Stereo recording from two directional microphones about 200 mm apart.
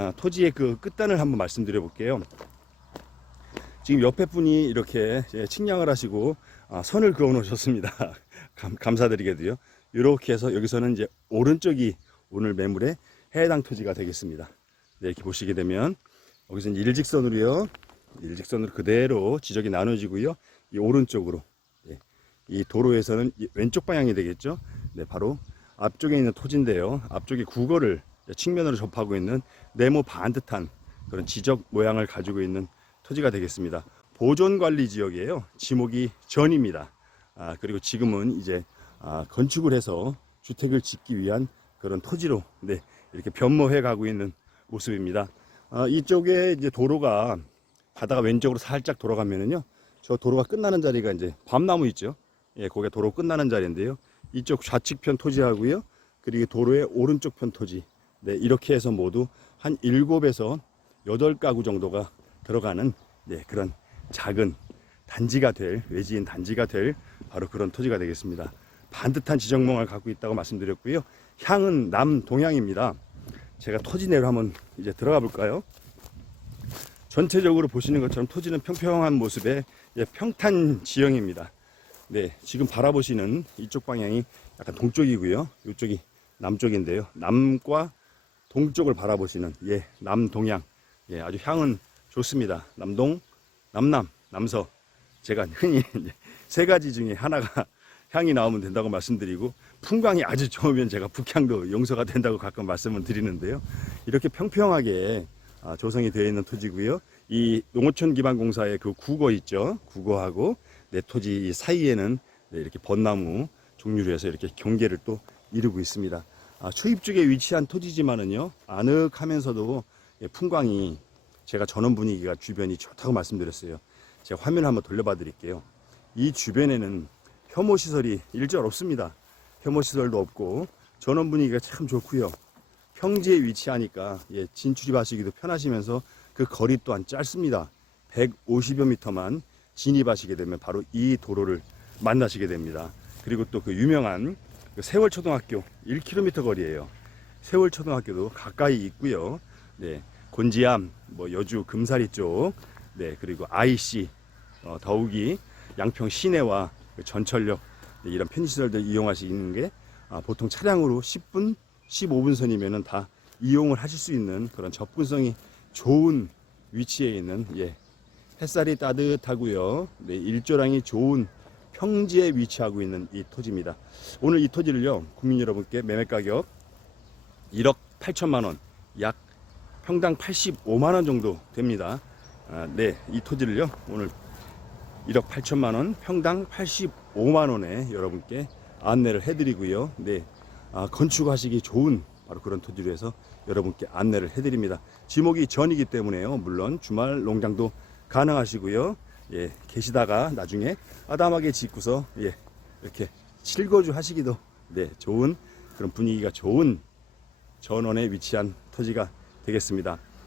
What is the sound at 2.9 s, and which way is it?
Walk, 5° left (ahead or behind).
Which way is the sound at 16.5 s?
5° right (ahead or behind).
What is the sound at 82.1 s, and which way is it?
Speech, 30° left (ahead or behind).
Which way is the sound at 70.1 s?
10° left (ahead or behind).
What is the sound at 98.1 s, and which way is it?
Speech, 10° right (ahead or behind).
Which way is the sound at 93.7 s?
Centre (ahead or behind).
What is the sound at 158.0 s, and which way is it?
Speech, 10° left (ahead or behind).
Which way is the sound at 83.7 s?
20° left (ahead or behind).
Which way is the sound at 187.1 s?
10° left (ahead or behind).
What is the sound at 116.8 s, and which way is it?
Speech, 10° right (ahead or behind).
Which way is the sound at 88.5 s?
25° right (ahead or behind).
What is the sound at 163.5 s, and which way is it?
Speech, 10° left (ahead or behind).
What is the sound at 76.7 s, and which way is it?
Speech, 10° right (ahead or behind).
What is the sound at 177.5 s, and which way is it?
Speech, centre (ahead or behind).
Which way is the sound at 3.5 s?
10° left (ahead or behind).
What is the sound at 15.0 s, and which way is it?
Speech, centre (ahead or behind).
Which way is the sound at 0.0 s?
5° right (ahead or behind).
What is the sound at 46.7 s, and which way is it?
A man's voice, 10° right (ahead or behind).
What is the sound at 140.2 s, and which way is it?
Speech, 20° left (ahead or behind).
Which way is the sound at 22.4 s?
15° left (ahead or behind).